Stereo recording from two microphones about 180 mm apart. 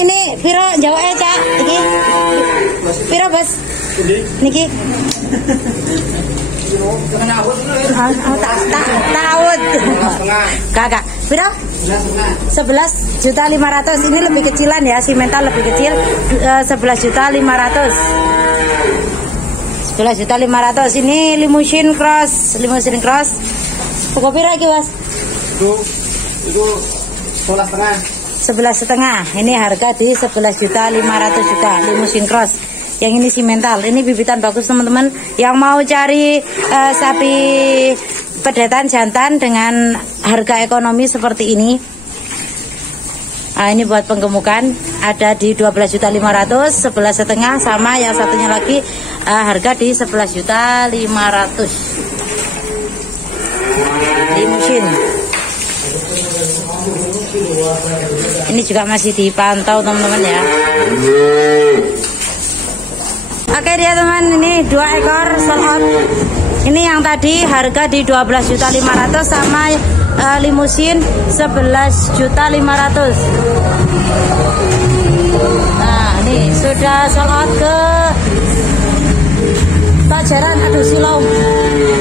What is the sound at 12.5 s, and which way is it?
A woman's voice, 20° right (ahead or behind).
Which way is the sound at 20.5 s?
5° right (ahead or behind).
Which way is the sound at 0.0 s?
20° right (ahead or behind).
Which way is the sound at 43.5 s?
5° right (ahead or behind).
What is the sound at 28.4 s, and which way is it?
A woman's voice, 15° right (ahead or behind).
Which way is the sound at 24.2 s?
25° right (ahead or behind).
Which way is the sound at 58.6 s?
5° right (ahead or behind).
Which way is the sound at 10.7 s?
Centre (ahead or behind).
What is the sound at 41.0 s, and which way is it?
A woman's voice, 5° left (ahead or behind).